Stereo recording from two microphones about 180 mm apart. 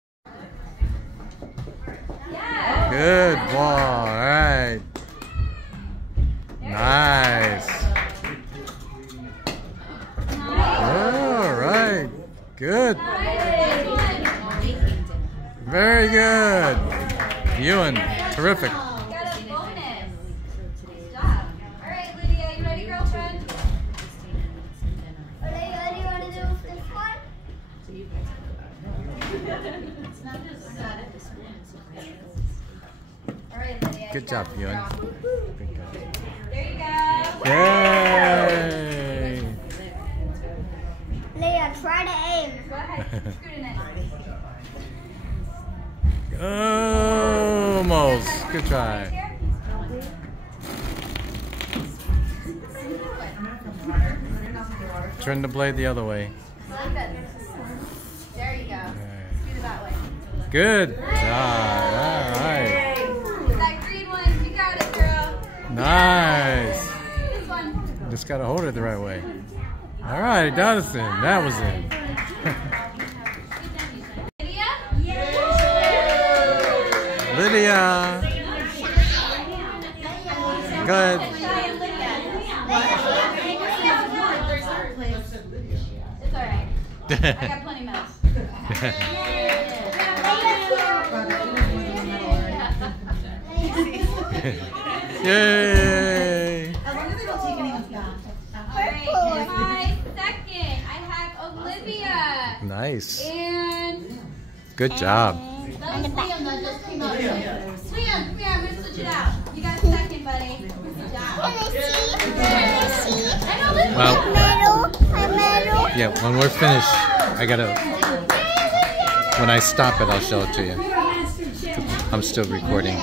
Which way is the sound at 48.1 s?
5° left (ahead or behind).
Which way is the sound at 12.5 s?
15° right (ahead or behind).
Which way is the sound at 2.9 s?
5° right (ahead or behind).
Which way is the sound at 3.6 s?
10° right (ahead or behind).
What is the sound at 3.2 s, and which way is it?
Speech, 20° right (ahead or behind).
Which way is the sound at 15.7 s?
10° right (ahead or behind).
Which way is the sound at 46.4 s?
10° right (ahead or behind).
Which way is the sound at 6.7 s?
15° right (ahead or behind).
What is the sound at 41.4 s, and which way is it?
A child's voice, 75° left (ahead or behind).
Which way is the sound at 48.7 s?
5° right (ahead or behind).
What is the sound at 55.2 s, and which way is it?
Speech, 5° right (ahead or behind).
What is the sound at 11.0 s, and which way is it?
Music, 20° right (ahead or behind).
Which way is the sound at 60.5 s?
10° right (ahead or behind).